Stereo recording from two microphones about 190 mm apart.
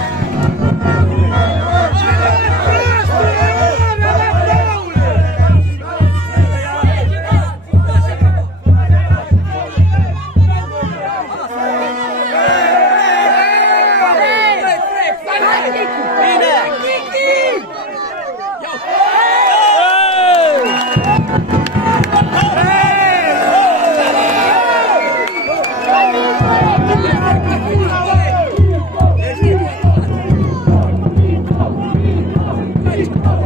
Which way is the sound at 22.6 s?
45° right (ahead or behind).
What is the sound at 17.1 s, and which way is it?
Run, 60° right (ahead or behind).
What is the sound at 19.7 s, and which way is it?
Crowd, 30° left (ahead or behind).